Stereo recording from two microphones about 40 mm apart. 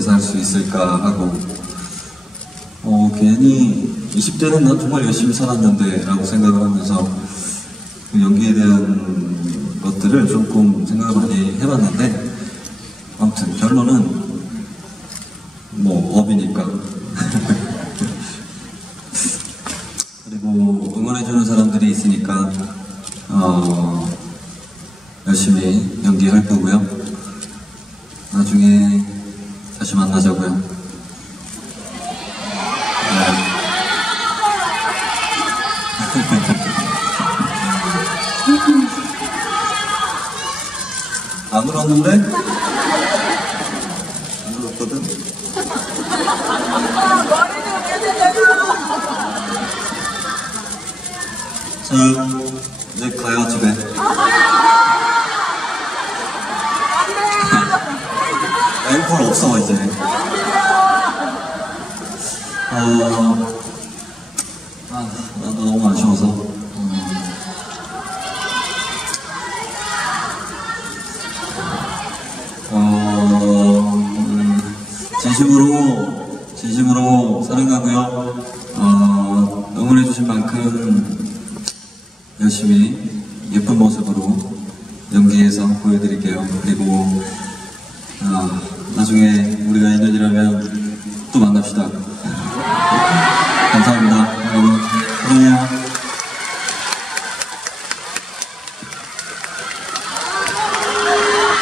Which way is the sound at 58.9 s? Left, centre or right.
Centre.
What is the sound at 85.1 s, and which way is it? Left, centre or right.
A man's voice, centre.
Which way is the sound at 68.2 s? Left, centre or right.
Centre.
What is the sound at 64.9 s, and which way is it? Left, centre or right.
A man's voice, centre.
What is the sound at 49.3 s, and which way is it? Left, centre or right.
Music, centre.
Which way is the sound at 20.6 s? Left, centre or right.
Centre.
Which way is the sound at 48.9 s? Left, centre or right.
Centre.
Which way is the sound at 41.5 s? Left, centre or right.
Centre.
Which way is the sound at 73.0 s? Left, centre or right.
Centre.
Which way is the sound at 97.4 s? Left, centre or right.
Right.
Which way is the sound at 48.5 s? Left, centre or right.
Centre.